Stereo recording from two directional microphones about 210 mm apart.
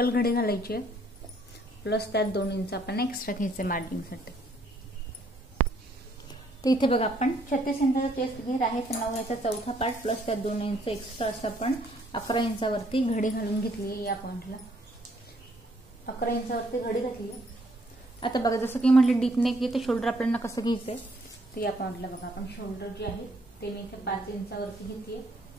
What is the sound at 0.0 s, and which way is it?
A woman's voice, 45° left (ahead or behind).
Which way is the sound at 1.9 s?
50° left (ahead or behind).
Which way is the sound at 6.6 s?
20° left (ahead or behind).